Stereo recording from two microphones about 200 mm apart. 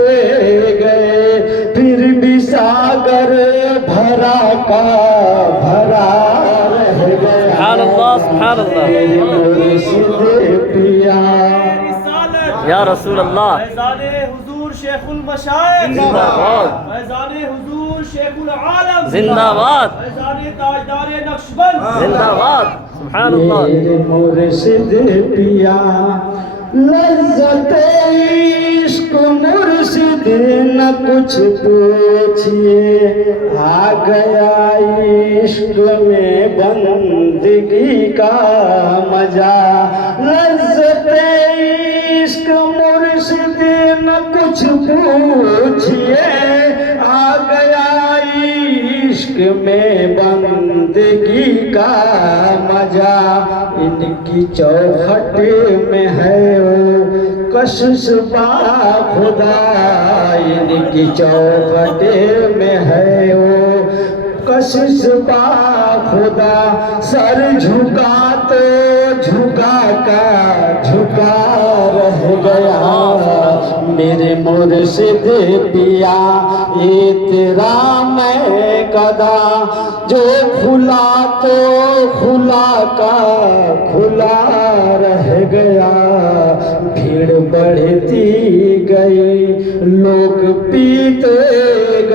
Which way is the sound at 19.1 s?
Centre (ahead or behind).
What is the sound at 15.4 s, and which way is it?
A man's voice, 15° left (ahead or behind).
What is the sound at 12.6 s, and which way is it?
A man's voice, 5° left (ahead or behind).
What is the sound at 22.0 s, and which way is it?
A man's voice, 15° left (ahead or behind).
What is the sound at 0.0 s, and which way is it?
Music, 55° left (ahead or behind).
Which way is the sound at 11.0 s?
55° left (ahead or behind).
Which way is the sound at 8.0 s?
5° left (ahead or behind).